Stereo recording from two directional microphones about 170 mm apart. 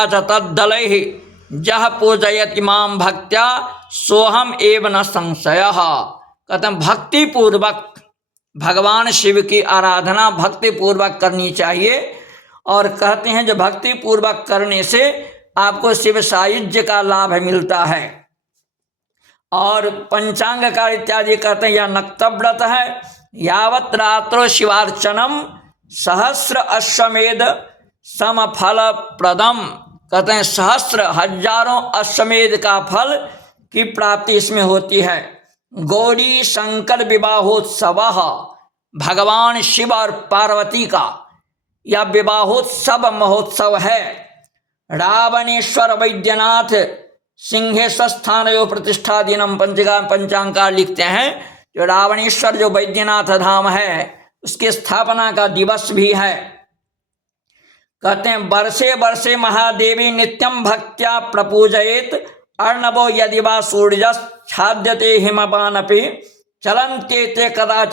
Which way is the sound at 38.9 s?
Centre (ahead or behind).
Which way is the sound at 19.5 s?
15° right (ahead or behind).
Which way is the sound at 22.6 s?
15° right (ahead or behind).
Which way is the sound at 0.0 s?
5° right (ahead or behind).